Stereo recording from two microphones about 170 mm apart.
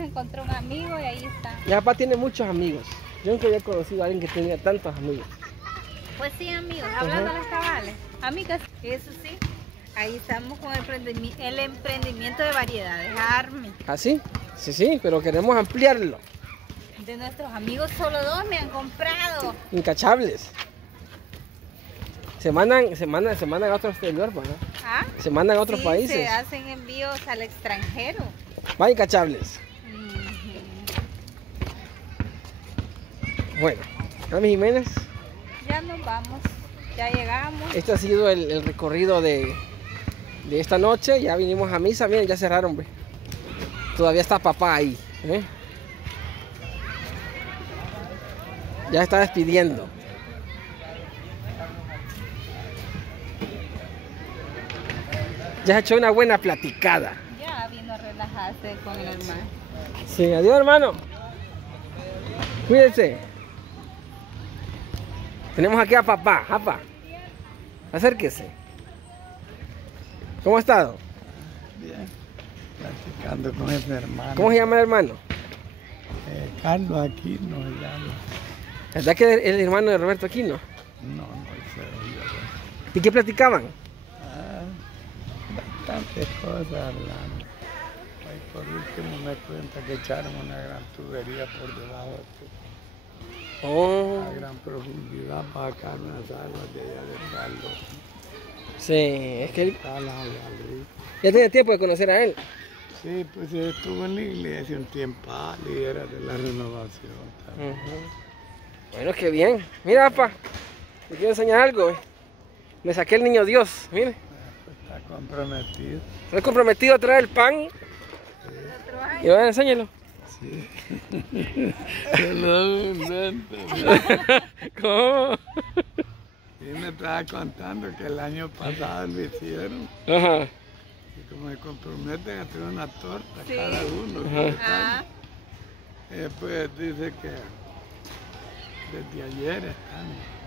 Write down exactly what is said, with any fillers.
Encontró un amigo y ahí está. Mi papá tiene muchos amigos. Yo nunca había conocido a alguien que tenía tantos amigos. Pues sí, amigos, hablando uh-huh. de las cabales. Amigas, eso sí, ahí estamos con el emprendimiento, el emprendimiento de variedades, Army. ¿Ah, sí? Sí, sí, pero queremos ampliarlo. De nuestros amigos, solo dos me han comprado. Incachables. Se mandan, se mandan, se mandan a otros exteriores, ¿no? ¿Ah? Se mandan a otros sí, países. Se hacen envíos al extranjero. Va, incachables. Bueno, Rami Jiménez. Ya nos vamos, ya llegamos. Este ha sido el, el recorrido de, de esta noche. Ya vinimos a misa, miren, ya cerraron, ve. Todavía está papá ahí, ¿eh? Ya está despidiendo. Ya ha hecho una buena platicada. Ya vino a relajarse con el hermano. Sí, adiós, hermano. Cuídense. Tenemos aquí a papá, papá. Acérquese. ¿Cómo ha estado? Bien. Platicando con ese hermano. ¿Cómo se llama el hermano? Eh, Carlos Aquino se llama. ¿Verdad que es el hermano de Roberto Aquino? No, no sé. ¿Y qué platicaban? Ah, bastantes cosas hablando. Ay, por último me cuenta que echaron una gran tubería por debajo de esto. Oh. A gran profundidad para sacar unas aguas de allá de Carlos. Sí, es que él... ¿Ya tiene tiempo de conocer a él? Sí, pues estuvo en la iglesia un tiempo y era de la renovación también. Uh-huh. Bueno, qué bien. Mira, papá, te quiero enseñar algo. Me saqué el niño Dios, mire. Pues está comprometido. Estoy comprometido a traer el pan. Sí. Y bueno, enséñalo. Sí. ¿Cómo? Y me estaba contando que el año pasado lo hicieron. Ajá. Y como me comprometen a hacer una torta, sí, cada uno. Ajá. Eh, pues dice que desde ayer están.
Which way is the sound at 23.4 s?
10° right (ahead or behind).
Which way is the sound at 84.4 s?
5° right (ahead or behind).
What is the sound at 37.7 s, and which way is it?
Speech, 10° right (ahead or behind).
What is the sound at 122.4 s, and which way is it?
Speech, 35° left (ahead or behind).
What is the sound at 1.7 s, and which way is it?
Speech, 20° right (ahead or behind).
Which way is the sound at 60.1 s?
15° left (ahead or behind).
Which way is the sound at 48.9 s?
15° right (ahead or behind).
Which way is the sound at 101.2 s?
60° left (ahead or behind).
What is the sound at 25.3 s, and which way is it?
Speech, 15° right (ahead or behind).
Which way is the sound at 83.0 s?
20° left (ahead or behind).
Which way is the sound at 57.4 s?
10° left (ahead or behind).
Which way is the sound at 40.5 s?
20° right (ahead or behind).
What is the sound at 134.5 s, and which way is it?
Speech, 50° right (ahead or behind).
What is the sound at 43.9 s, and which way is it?
Speech, 20° right (ahead or behind).